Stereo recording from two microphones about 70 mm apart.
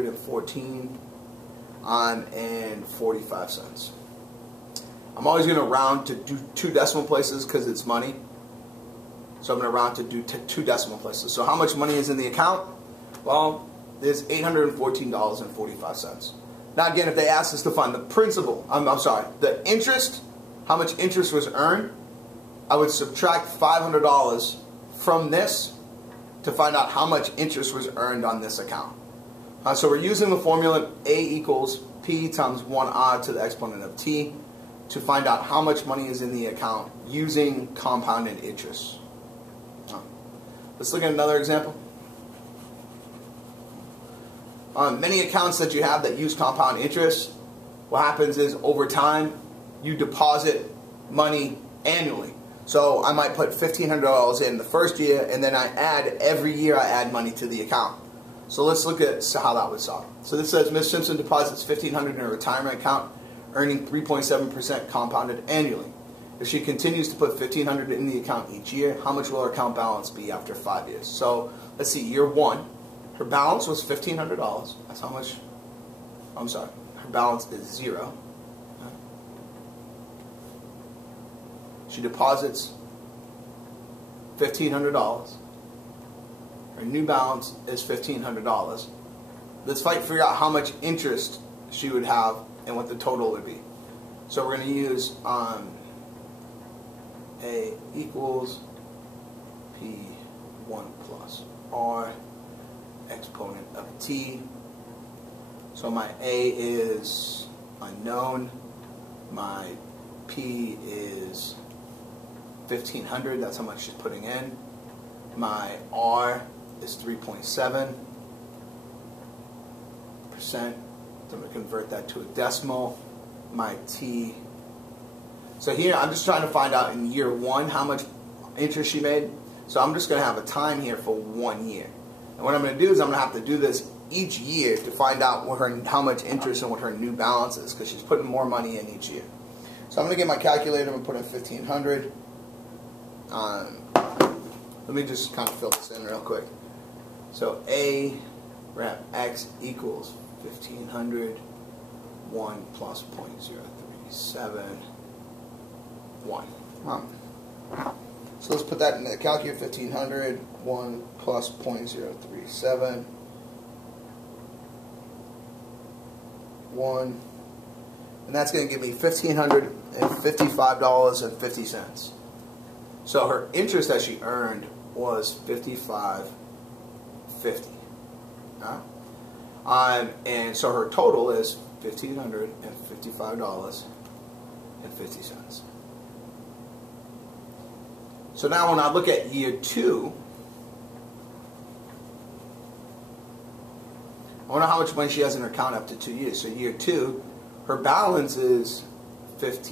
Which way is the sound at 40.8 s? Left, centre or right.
Right.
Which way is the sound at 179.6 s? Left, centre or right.
Right.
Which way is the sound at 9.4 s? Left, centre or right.
Right.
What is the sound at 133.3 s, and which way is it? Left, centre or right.
Speech, right.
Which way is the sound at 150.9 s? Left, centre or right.
Right.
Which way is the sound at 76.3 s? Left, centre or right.
Right.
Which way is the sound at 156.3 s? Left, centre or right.
Right.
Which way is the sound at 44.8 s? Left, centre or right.
Right.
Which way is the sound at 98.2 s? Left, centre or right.
Right.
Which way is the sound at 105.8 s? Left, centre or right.
Right.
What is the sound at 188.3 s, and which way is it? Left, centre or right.
Speech, right.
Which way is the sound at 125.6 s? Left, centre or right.
Right.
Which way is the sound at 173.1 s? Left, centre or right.
Right.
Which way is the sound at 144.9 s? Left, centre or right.
Right.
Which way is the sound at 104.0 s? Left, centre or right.
Right.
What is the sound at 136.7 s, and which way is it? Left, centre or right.
Speech, right.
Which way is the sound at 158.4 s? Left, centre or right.
Right.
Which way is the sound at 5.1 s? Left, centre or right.
Right.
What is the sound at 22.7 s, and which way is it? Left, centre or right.
Speech, right.